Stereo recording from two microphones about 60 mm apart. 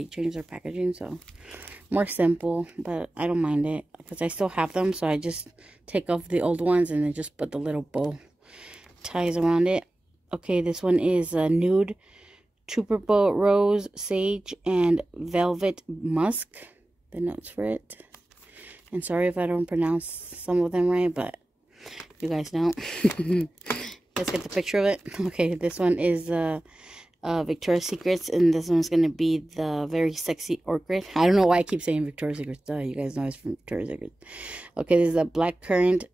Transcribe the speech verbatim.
change their packaging, so more simple, but I don't mind it because I still have them. So I just take off the old ones and then just put the little bow ties around it. Okay, this one is a nude Trooper Boat Rose, Sage, and Velvet Musk. The notes for it. And sorry if I don't pronounce some of them right, but you guys know. Let's get the picture of it. Okay, this one is uh, uh, Victoria's Secrets, and this one's going to be the Very Sexy Orchid. I don't know why I keep saying Victoria's Secrets. Duh, you guys know it's from Victoria's Secrets. Okay, this is a Black Currant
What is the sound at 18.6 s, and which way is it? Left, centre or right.
Speech, right.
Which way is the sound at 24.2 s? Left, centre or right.
Centre.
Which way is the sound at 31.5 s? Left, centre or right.
Centre.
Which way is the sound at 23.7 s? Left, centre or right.
Centre.